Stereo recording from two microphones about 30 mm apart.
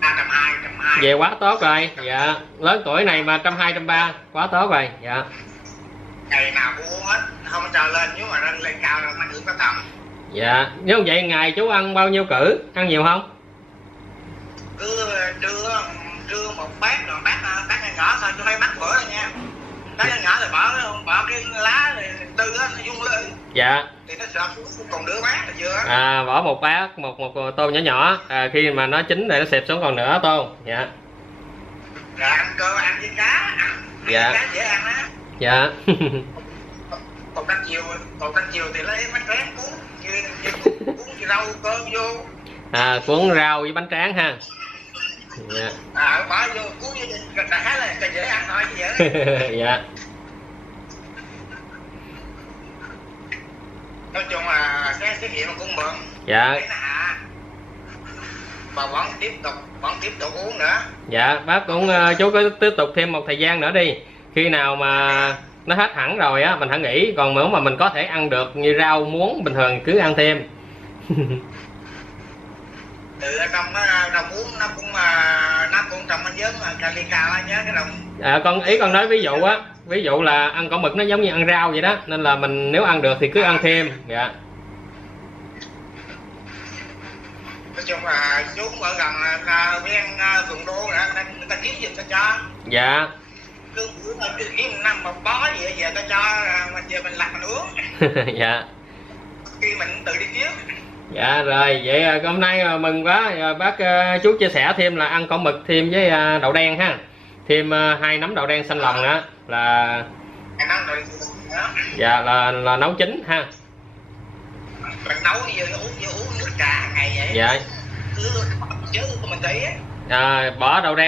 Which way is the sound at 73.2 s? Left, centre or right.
Left.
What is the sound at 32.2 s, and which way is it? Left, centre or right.
A man's voice, left.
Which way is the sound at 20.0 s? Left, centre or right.
Left.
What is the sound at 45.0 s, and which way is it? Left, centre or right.
Bird, left.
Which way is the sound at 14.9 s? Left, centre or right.
Left.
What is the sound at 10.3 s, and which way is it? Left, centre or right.
A man's voice, centre.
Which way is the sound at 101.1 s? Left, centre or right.
Left.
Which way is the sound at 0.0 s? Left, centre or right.
Left.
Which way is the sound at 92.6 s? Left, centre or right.
Centre.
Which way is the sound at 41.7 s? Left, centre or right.
Left.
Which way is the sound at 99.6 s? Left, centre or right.
Left.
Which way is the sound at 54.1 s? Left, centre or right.
Left.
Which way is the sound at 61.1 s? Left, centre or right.
Centre.